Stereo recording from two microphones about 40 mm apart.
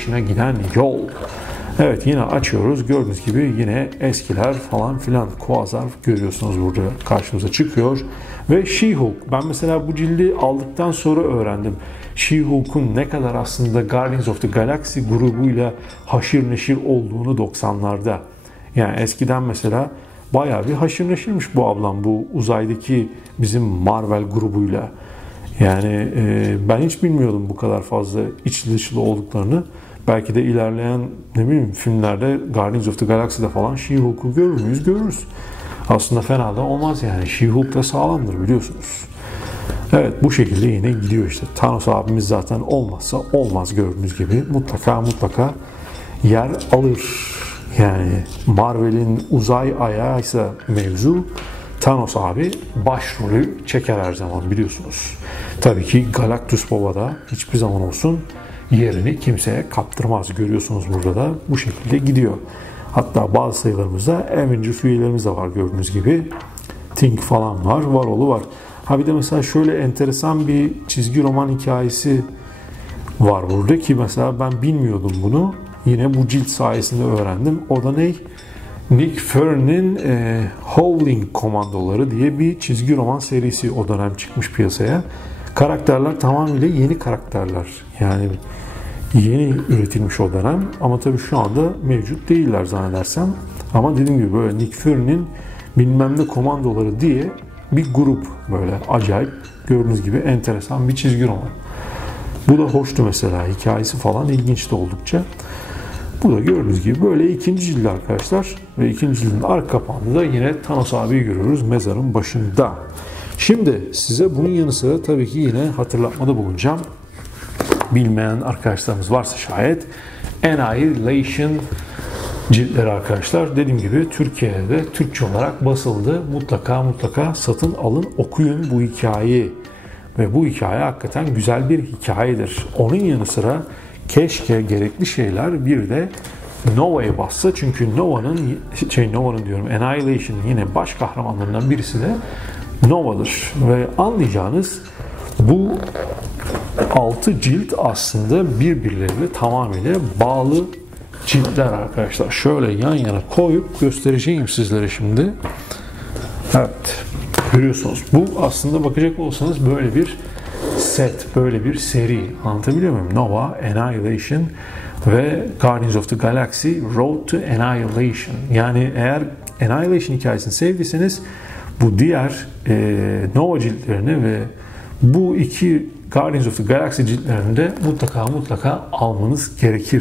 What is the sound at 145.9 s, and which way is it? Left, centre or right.
Speech, left.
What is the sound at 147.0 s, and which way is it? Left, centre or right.
Speech, left.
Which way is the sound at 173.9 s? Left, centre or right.
Centre.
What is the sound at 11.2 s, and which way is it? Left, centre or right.
Speech, left.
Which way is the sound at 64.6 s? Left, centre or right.
Left.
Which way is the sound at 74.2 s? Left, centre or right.
Left.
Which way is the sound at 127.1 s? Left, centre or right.
Left.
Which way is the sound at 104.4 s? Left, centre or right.
Left.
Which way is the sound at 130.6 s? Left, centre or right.
Left.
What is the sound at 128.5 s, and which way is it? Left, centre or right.
Speech, centre.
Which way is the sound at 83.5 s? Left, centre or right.
Left.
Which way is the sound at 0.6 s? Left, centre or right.
Left.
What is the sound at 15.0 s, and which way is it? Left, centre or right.
Speech, right.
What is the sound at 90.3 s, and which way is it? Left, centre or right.
Speech, left.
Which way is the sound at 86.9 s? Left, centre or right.
Left.